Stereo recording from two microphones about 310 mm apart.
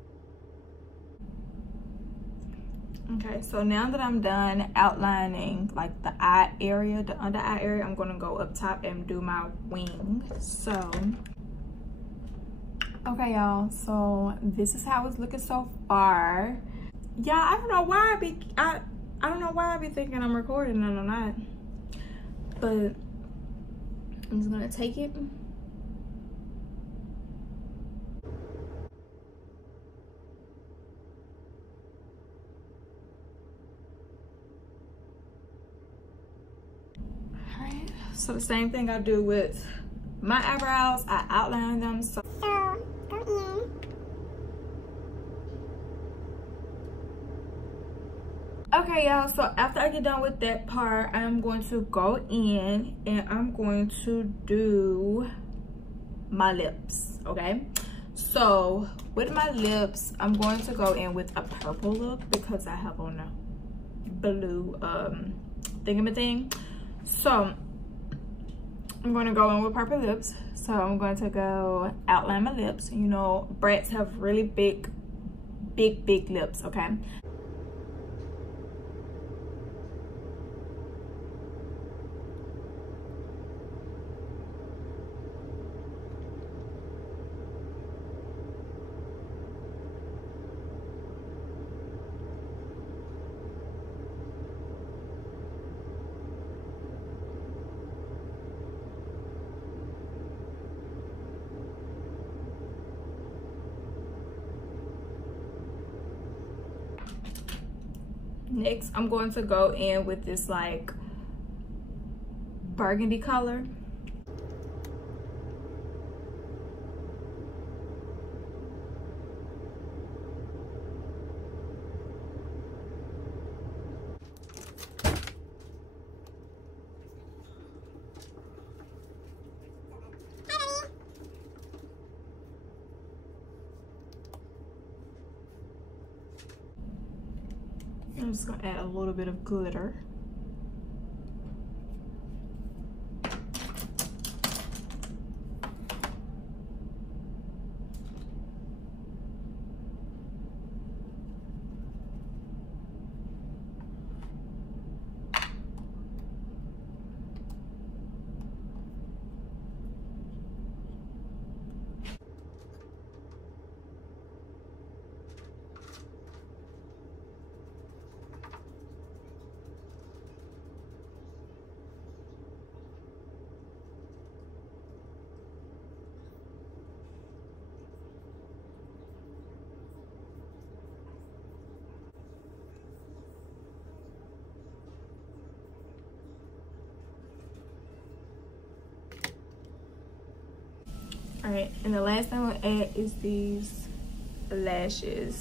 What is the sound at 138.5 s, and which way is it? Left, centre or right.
A woman's voice, centre.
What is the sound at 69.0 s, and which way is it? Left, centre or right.
A woman's voice, centre.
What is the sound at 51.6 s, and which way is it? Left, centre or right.
A woman's voice, centre.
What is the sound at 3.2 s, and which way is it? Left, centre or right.
A woman's voice, centre.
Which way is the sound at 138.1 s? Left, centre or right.
Centre.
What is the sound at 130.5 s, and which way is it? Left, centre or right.
Cat, centre.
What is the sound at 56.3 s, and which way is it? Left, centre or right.
Speech, centre.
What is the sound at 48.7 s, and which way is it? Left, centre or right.
A woman's voice, centre.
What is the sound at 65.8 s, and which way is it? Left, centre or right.
A woman's voice, centre.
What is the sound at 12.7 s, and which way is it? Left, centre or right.
A woman's voice, centre.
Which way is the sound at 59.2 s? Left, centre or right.
Centre.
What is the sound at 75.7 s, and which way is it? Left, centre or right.
A woman's voice, centre.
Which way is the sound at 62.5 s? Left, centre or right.
Centre.